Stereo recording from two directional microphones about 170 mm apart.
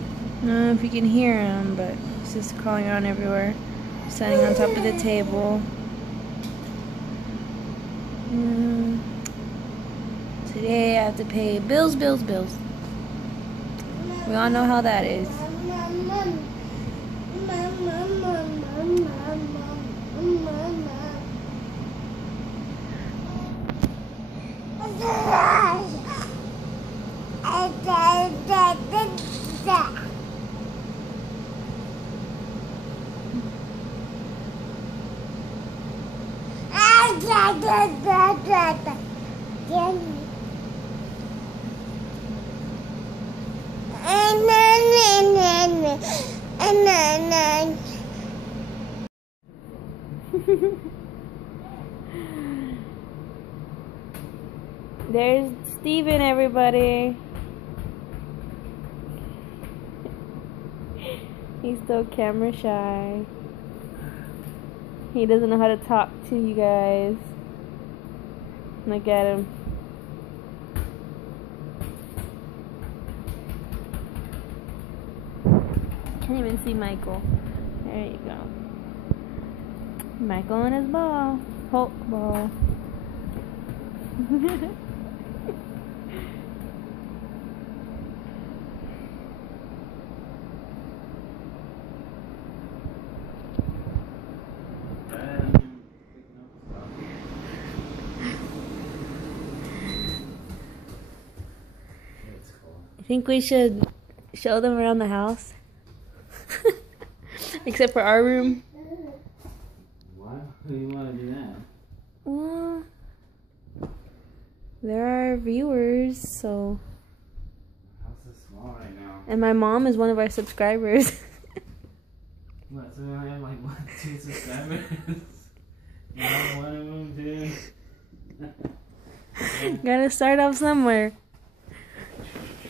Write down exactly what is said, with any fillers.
I don't know if you can hear him, but he's just crawling around everywhere. Standing on top of the table. Mm. Today I have to pay bills, bills, bills. We all know how that is. There's Steven, everybody. He's still camera shy. He doesn't know how to talk to you guys. Look at him. Can't even see Michael. There you go. Michael and his ball. Hulk ball. I think we should show them around the house. Except for our room. Why do you want to do that? Well, there are viewers, so. House is small right now. And my mom is one of our subscribers. What? So I have like what, two subscribers? Not one of them, dude. Yeah. Gotta start off somewhere.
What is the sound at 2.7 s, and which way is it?
Speech, 5° right (ahead or behind).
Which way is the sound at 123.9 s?
10° right (ahead or behind).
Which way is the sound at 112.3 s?
20° right (ahead or behind).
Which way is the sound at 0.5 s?
5° right (ahead or behind).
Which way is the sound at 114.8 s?
10° right (ahead or behind).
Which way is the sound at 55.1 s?
20° left (ahead or behind).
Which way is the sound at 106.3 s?
20° right (ahead or behind).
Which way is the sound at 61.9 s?
15° left (ahead or behind).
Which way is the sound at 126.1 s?
15° right (ahead or behind).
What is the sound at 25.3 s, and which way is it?
Babbling, 5° left (ahead or behind).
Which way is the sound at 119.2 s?
10° right (ahead or behind).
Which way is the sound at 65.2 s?
20° left (ahead or behind).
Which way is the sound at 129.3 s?
15° right (ahead or behind).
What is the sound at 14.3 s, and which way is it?
Speech, 5° right (ahead or behind).